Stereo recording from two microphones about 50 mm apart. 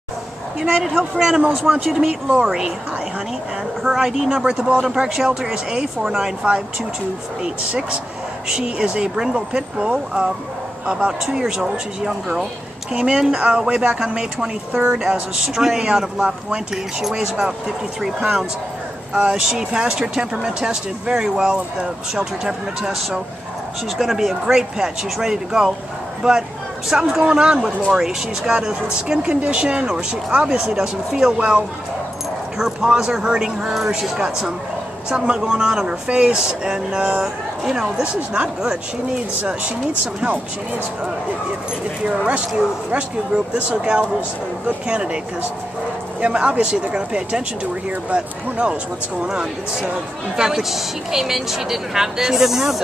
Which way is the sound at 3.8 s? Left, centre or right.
Centre.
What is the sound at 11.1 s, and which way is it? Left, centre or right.
Speech, centre.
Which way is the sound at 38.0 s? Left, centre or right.
Right.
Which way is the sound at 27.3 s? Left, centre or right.
Centre.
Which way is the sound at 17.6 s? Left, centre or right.
Centre.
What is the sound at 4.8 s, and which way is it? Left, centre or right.
Speech, centre.